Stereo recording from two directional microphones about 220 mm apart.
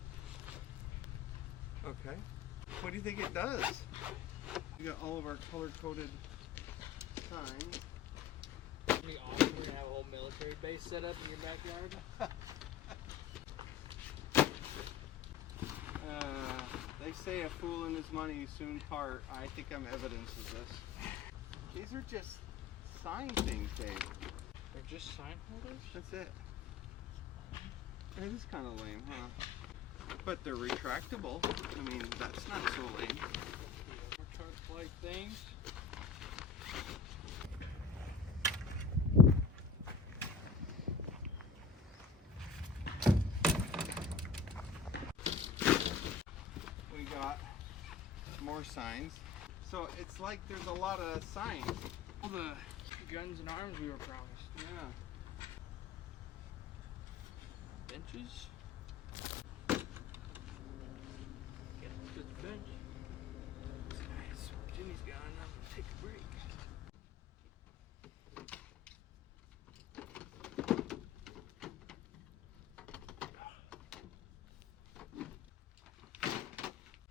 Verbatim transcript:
Okay. What do you think it does? We got all of our color-coded signs. It'd be awesome. We're gonna have a whole military base set up in your backyard. uh, they say a fool and his money soon part. I think I'm evidence of this. These are just sign things, Dave. They're just sign holders? That's it. It is kind of lame, huh? But they're retractable. I mean, that's not so lame. More truck-like things. We got more signs. So it's like there's a lot of signs. All the guns and arms we were promised. Yeah. Benches. Get to the bench. Nice. Jimmy's gone. I'm gonna take a break.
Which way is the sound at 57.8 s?
Centre (ahead or behind).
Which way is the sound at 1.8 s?
5° left (ahead or behind).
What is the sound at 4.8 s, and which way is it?
Speech, 10° left (ahead or behind).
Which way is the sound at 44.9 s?
50° left (ahead or behind).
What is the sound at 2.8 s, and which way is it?
Speech, 10° left (ahead or behind).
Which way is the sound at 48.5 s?
Centre (ahead or behind).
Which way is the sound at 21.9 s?
10° right (ahead or behind).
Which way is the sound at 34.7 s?
5° right (ahead or behind).